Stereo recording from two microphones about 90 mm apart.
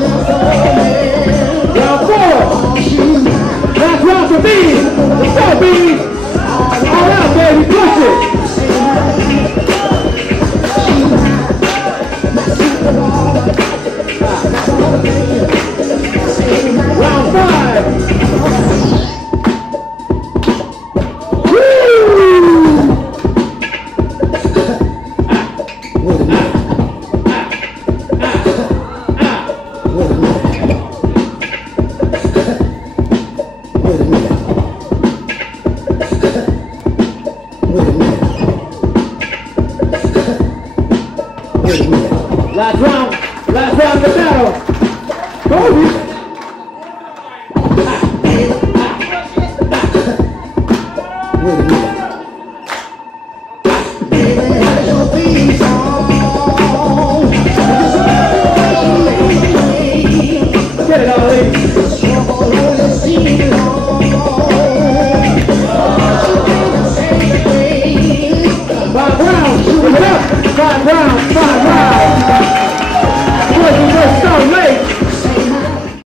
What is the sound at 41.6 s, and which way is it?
Music, centre (ahead or behind).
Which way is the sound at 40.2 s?
Centre (ahead or behind).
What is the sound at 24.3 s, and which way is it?
Music, 5° left (ahead or behind).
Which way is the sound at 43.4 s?
Centre (ahead or behind).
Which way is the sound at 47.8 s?
Centre (ahead or behind).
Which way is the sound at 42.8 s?
5° left (ahead or behind).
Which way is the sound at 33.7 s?
10° left (ahead or behind).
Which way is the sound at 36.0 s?
Centre (ahead or behind).